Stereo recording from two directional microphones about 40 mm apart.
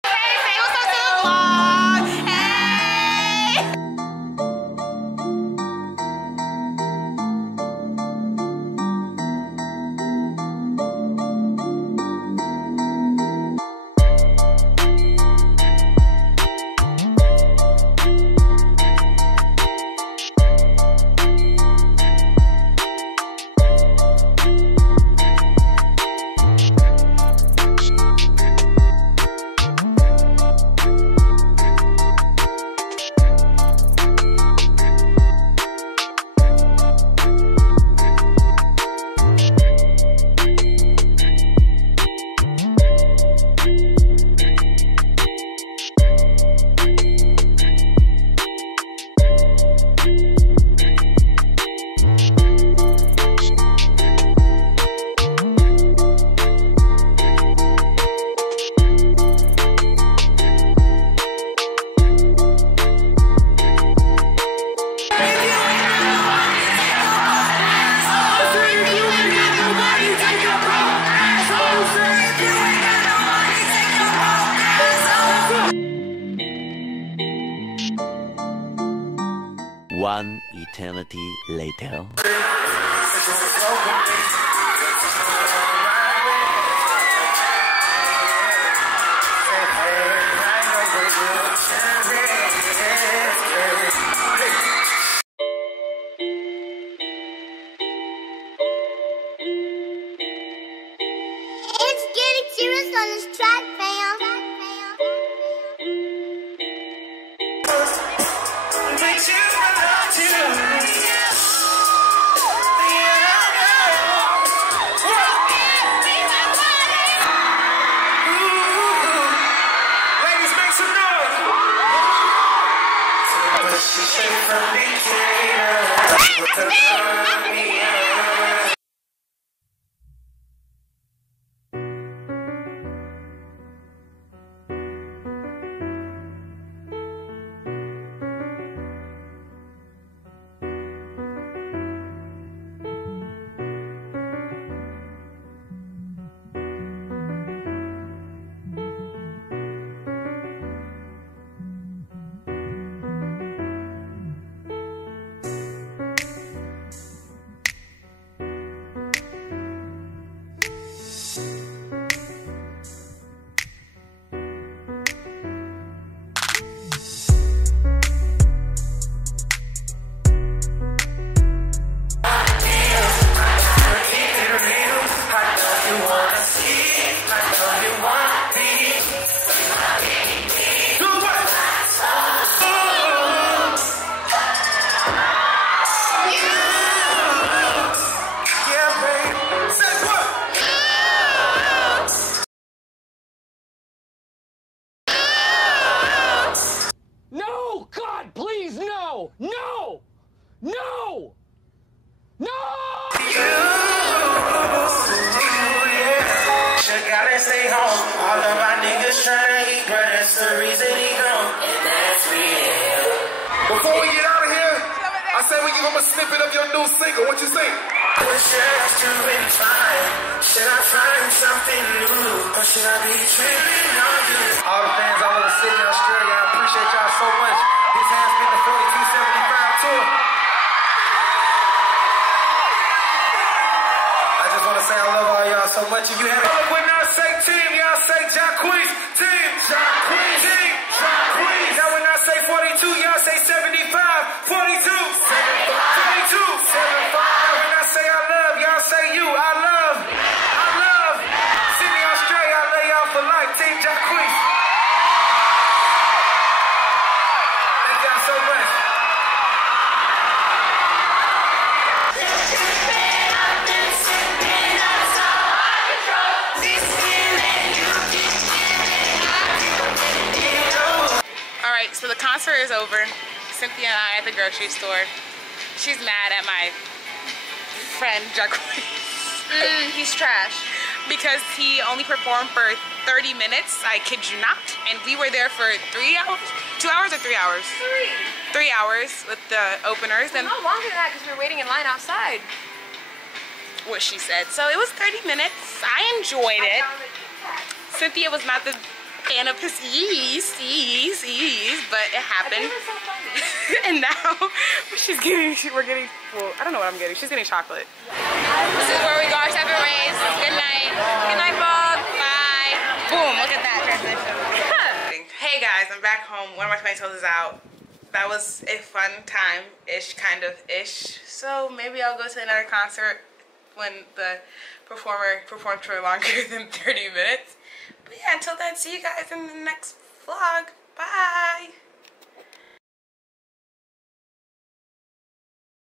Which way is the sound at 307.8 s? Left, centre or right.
Centre.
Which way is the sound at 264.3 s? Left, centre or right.
Left.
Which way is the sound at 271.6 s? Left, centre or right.
Centre.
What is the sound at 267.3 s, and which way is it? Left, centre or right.
Music, left.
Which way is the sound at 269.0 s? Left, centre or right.
Centre.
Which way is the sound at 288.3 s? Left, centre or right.
Centre.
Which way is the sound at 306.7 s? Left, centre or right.
Right.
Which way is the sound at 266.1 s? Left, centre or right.
Centre.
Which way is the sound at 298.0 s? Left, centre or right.
Centre.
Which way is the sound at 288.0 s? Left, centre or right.
Centre.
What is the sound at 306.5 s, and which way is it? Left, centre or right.
A woman's voice, centre.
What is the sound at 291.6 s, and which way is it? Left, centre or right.
A woman's voice, centre.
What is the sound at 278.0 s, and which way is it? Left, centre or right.
Speech, centre.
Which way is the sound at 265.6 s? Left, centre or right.
Centre.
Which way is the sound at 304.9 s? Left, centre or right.
Right.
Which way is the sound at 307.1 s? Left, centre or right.
Right.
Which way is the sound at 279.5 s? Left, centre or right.
Centre.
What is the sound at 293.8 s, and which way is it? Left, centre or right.
A woman's voice, centre.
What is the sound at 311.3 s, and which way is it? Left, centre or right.
A woman's voice, centre.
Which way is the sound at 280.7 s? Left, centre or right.
Centre.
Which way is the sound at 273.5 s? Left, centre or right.
Centre.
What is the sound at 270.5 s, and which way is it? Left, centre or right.
Music, left.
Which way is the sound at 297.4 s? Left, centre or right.
Centre.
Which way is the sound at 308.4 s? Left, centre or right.
Right.